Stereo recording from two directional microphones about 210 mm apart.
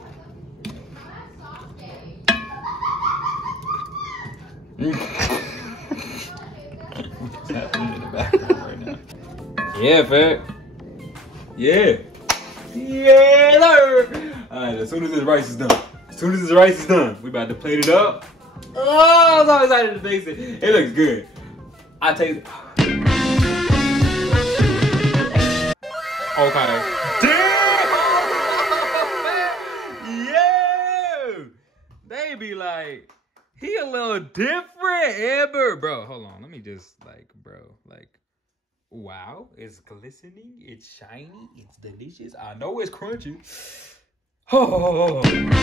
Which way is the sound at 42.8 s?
15° left (ahead or behind).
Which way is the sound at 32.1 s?
Centre (ahead or behind).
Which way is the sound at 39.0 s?
15° left (ahead or behind).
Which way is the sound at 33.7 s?
10° left (ahead or behind).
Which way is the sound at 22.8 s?
Centre (ahead or behind).